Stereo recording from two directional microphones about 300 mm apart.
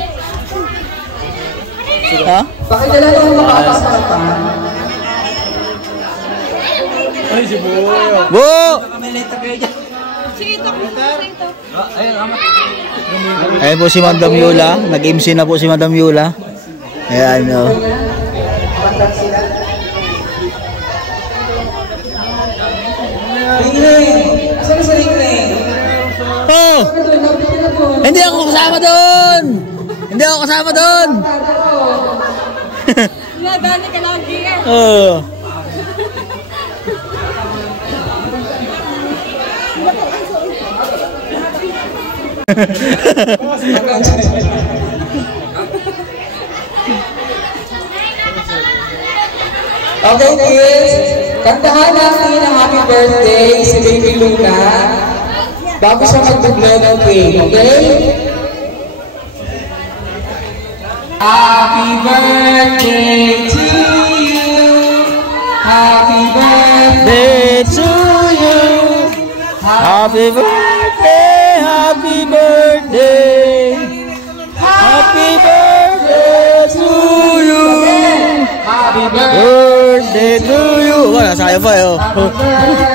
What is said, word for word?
Ha? Pakilala mo makakasarapan. Ay, si Bo! Bo! Ayan po si Madam Yola. Nag-M C na po si Madam Yola. Ayan o. Asan na sa ring-ring? Oh! Hindi ako kasama doon! Hindi ako kasama doon! Nadali ka lagi eh! Oo. Okay kids, kantahan natin ang happy birthday si Baby Luna bago siya mag-blow ng cake, okay? Happy birthday to you, happy birthday to you, happy birthday, happy birthday, happy birthday to you, happy birthday to you. Wala, saya pa yun.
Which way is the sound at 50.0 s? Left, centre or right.
Left.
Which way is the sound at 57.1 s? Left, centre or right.
Left.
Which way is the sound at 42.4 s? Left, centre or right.
Centre.